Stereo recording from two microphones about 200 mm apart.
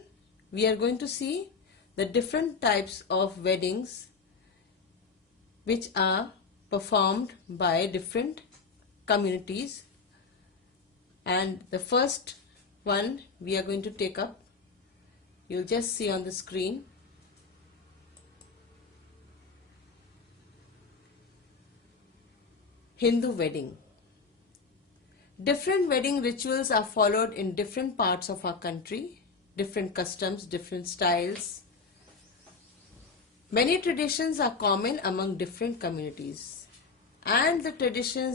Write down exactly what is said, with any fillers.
we are going to see the different types of weddings which are performed by different communities. And the first one we are going to take up, you'll just see on the screen. Hindu wedding. Different wedding rituals are followed in different parts of our country, different customs, different styles. Many traditions are common among different communities, and the traditions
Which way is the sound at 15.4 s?
55° left (ahead or behind).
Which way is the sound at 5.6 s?
55° left (ahead or behind).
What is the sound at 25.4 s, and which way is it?
A woman's voice, 50° left (ahead or behind).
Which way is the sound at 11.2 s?
55° left (ahead or behind).